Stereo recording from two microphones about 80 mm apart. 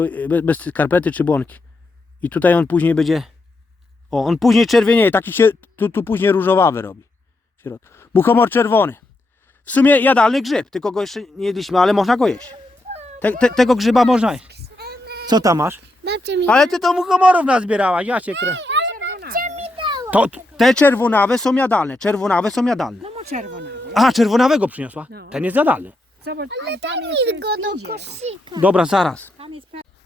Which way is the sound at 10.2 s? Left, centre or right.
Centre.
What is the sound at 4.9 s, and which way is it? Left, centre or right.
Speech, left.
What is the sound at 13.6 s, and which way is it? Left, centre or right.
Speech, centre.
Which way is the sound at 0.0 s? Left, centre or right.
Left.